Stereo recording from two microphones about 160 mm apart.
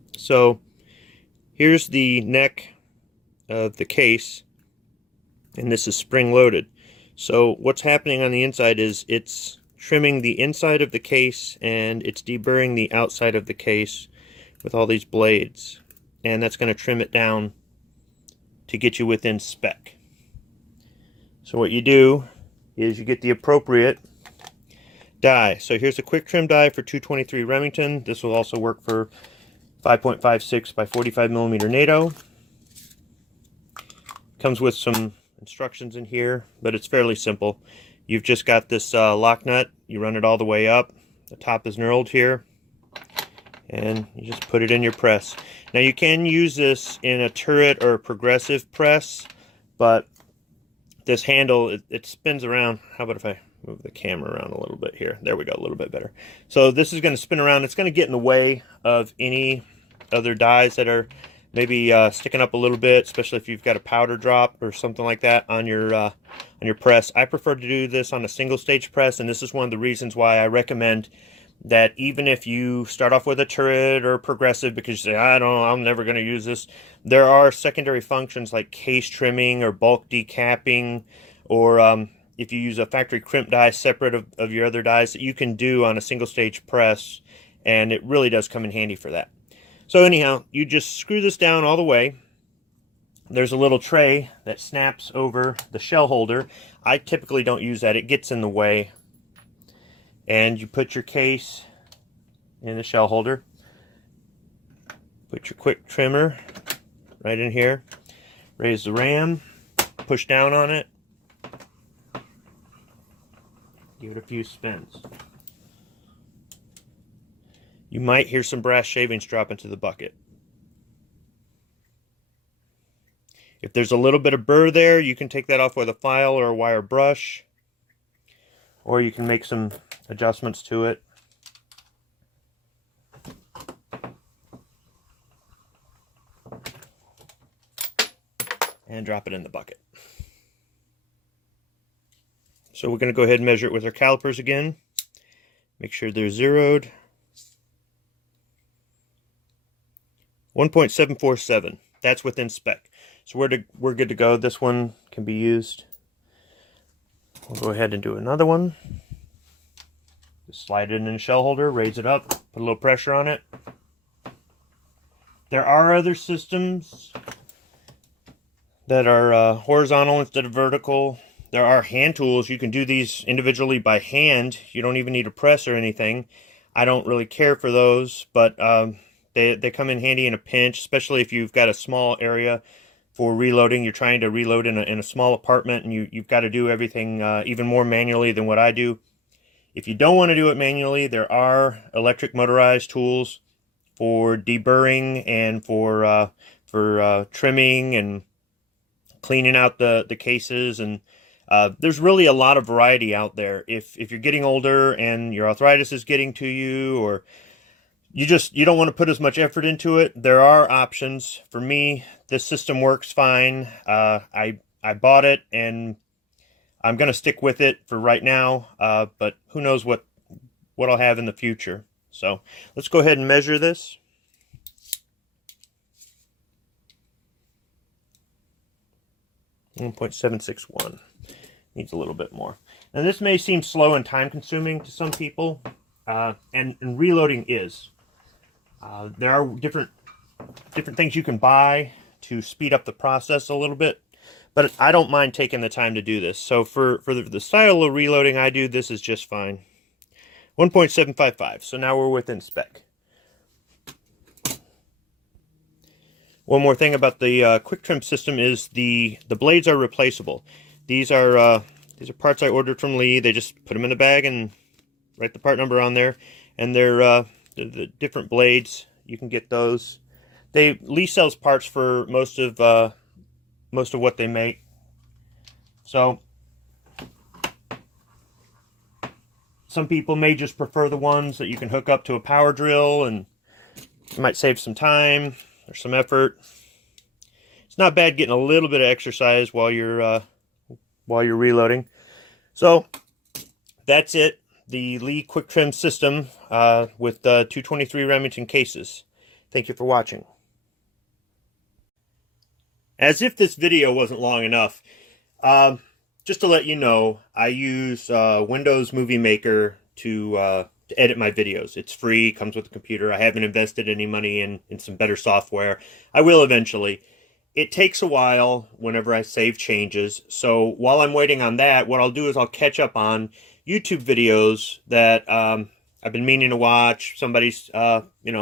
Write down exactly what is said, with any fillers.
So here's the neck of the case, and this is spring loaded. So what's happening on the inside is it's trimming the inside of the case and it's deburring the outside of the case with all these blades, and that's going to trim it down to get you within spec. So what you do is you get the appropriate die. So here's a quick trim die for two twenty-three Remington. This will also work for five point five six by forty-five millimeter NATO. Comes with some instructions in here, but it's fairly simple. You've just got this uh, lock nut. You run it all the way up. The top is knurled here, and you just put it in your press. Now you can use this in a turret or a progressive press, but this handle, it, it spins around. How about if I move the camera around a little bit here? There we go, a little bit better. So this is going to spin around. It's going to get in the way of any other dies that are maybe uh, sticking up a little bit, especially if you've got a powder drop or something like that on your uh, on your press. I prefer to do this on a single stage press, and this is one of the reasons why I recommend that even if you start off with a turret or progressive because you say, I don't know, I'm never going to use this, there are secondary functions like case trimming or bulk decapping, or um, if you use a factory crimp die separate of, of your other dies that you can do on a single stage press, and it really does come in handy for that. So anyhow, you just screw this down all the way. There's a little tray that snaps over the shell holder. I typically don't use that. It gets in the way. And you put your case in the shell holder. Put your quick trimmer right in here. Raise the ram. Push down on it. Give it a few spins. You might hear some brass shavings drop into the bucket. If there's a little bit of burr there, you can take that off with a file or a wire brush, or you can make some adjustments to it. And drop it in the bucket. So we're going to go ahead and measure it with our calipers again. Make sure they're zeroed. one point seven four seven. That's within spec. So we're, to, we're good to go. This one can be used. We'll go ahead and do another one. Just slide it in a shell holder, raise it up, put a little pressure on it. There are other systems that are uh, horizontal instead of vertical. There are hand tools. You can do these individually by hand. You don't even need a press or anything. I don't really care for those, but um, they, they come in handy in a pinch, especially if you've got a small area for reloading. You're trying to reload in a, in a small apartment, and you, you've got to do everything uh, even more manually than what I do. If you don't want to do it manually, there are electric motorized tools for deburring and for uh, for uh, trimming and cleaning out the, the cases. And uh, there's really a lot of variety out there. If, if you're getting older and your arthritis is getting to you, or you just you don't want to put as much effort into it, there are options. For me, this system works fine. Uh, I, I bought it, and I'm going to stick with it for right now, uh, but who knows what, what I'll have in the future. So let's go ahead and measure this. one point seven six one. Needs a little bit more. Now this may seem slow and time consuming to some people, uh, and, and reloading is. Uh, there are different, different things you can buy to speed up the process a little bit, but I don't mind taking the time to do this. So for, for the, the style of reloading I do, this is just fine. one point seven five five, so now we're within spec. One more thing about the uh, quick trim system is the the blades are replaceable. These are uh, these are parts I ordered from Lee. They just put them in a bag and write the part number on there, and they're, uh, they're the different blades. You can get those. They Lee sells parts for most of uh, most of what they make. So some people may just prefer the ones that you can hook up to a power drill, and you might save some time or some effort. It's not bad getting a little bit of exercise while you're uh, while you're reloading. So that's it. The Lee Quick Trim system uh, with uh, two twenty-three Remington cases. Thank you for watching. As if this video wasn't long enough, uh, just to let you know, I use uh, Windows Movie Maker to uh, to edit my videos. It's free, comes with a computer. I haven't invested any money in, in some better software. I will eventually. It takes a while whenever I save changes. So while I'm waiting on that, what I'll do is I'll catch up on YouTube videos that um, I've been meaning to watch. Somebody's, uh, you know,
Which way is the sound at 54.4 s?
30° left (ahead or behind).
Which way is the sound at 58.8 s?
40° left (ahead or behind).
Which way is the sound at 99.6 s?
35° left (ahead or behind).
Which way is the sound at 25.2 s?
50° left (ahead or behind).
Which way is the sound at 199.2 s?
50° left (ahead or behind).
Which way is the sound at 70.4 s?
45° left (ahead or behind).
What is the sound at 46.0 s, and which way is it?
Speech, 45° left (ahead or behind).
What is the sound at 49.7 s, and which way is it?
Speech, 25° left (ahead or behind).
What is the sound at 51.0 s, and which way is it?
Speech, 45° left (ahead or behind).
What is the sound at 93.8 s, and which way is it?
Mechanisms, 45° left (ahead or behind).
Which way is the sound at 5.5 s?
40° left (ahead or behind).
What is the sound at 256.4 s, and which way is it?
Speech, 45° left (ahead or behind).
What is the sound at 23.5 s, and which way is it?
Speech, 25° left (ahead or behind).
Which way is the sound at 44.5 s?
45° left (ahead or behind).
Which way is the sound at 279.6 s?
45° left (ahead or behind).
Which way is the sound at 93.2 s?
50° left (ahead or behind).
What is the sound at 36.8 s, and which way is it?
Speech, 45° left (ahead or behind).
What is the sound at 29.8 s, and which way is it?
Speech, 40° left (ahead or behind).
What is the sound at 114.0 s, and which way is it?
Mechanisms, 40° left (ahead or behind).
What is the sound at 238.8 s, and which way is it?
Speech, 40° left (ahead or behind).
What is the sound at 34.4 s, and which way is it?
Speech, 40° left (ahead or behind).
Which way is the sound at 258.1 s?
50° left (ahead or behind).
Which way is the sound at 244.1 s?
25° left (ahead or behind).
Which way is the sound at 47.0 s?
45° left (ahead or behind).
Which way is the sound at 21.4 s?
30° left (ahead or behind).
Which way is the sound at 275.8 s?
40° left (ahead or behind).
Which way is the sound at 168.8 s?
50° left (ahead or behind).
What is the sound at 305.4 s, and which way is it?
Speech, 70° left (ahead or behind).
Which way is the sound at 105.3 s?
45° left (ahead or behind).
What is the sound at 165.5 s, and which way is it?
Speech, 45° left (ahead or behind).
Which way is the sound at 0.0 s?
35° left (ahead or behind).